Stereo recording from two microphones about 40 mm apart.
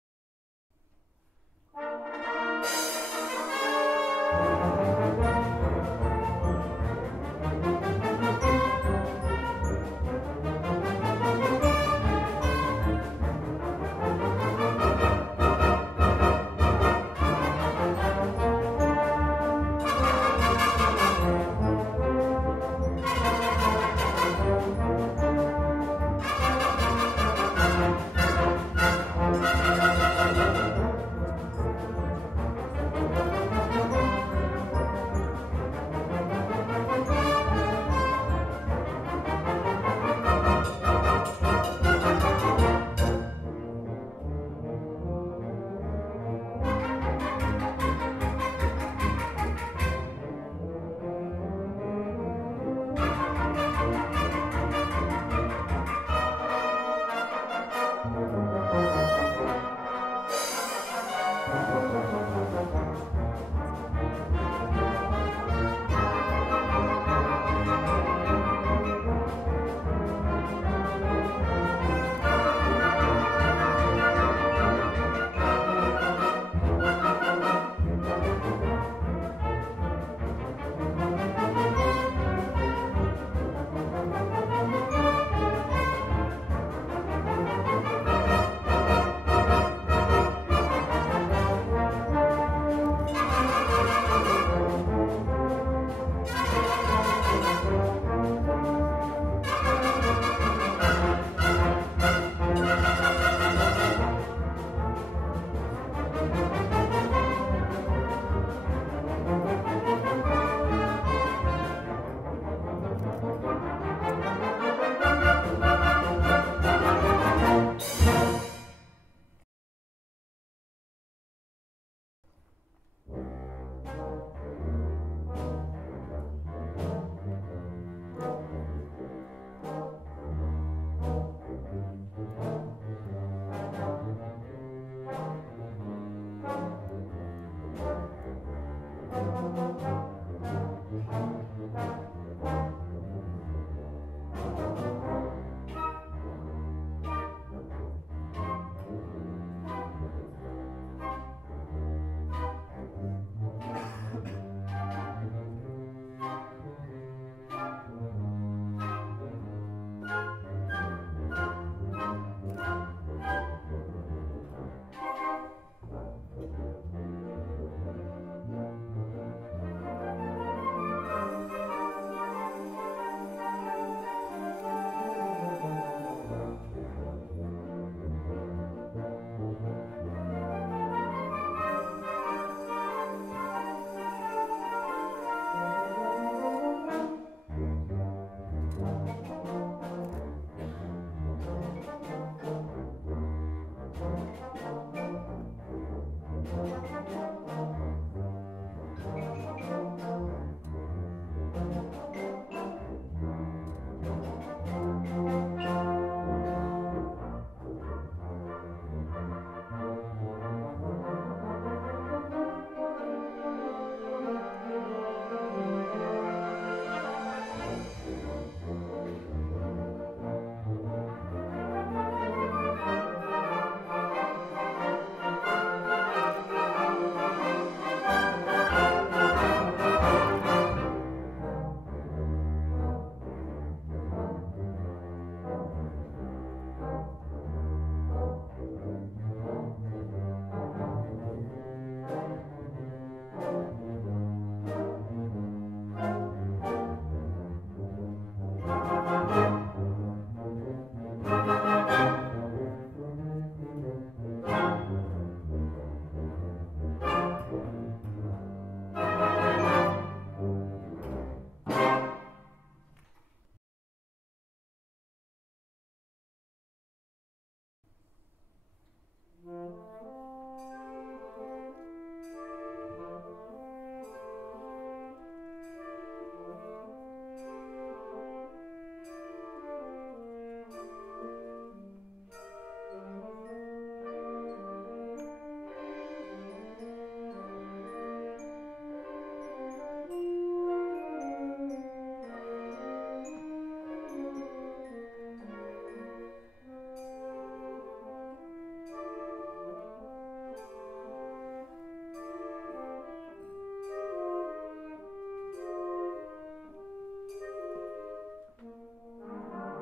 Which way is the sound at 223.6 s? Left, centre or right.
Centre.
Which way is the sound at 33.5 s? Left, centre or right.
Centre.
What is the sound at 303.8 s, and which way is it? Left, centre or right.
Music, centre.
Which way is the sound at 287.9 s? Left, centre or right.
Centre.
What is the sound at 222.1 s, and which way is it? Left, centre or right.
Music, centre.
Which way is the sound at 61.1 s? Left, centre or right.
Centre.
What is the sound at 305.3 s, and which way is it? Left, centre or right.
French horn, right.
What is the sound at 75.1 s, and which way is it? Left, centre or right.
Music, centre.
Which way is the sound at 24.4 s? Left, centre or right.
Centre.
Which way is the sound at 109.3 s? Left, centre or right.
Centre.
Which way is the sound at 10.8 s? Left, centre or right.
Centre.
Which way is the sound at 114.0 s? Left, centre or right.
Centre.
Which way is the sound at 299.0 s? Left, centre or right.
Centre.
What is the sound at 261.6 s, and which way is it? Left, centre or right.
Music, centre.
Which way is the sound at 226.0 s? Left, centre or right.
Centre.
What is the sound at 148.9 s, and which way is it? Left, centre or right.
Music, centre.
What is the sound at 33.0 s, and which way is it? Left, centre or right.
Music, centre.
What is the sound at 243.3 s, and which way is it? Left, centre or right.
Music, centre.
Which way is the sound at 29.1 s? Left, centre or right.
Centre.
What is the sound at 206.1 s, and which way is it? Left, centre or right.
Brass instrument, centre.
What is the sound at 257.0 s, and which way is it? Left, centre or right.
Music, centre.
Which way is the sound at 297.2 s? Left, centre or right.
Centre.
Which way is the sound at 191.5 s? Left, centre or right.
Centre.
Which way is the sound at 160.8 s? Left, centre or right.
Centre.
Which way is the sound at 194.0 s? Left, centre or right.
Centre.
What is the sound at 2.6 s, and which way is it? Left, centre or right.
Music, centre.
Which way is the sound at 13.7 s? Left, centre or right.
Centre.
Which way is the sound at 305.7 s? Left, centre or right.
Centre.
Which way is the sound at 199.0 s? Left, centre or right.
Centre.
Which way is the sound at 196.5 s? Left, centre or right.
Centre.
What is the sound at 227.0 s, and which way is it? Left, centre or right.
Music, centre.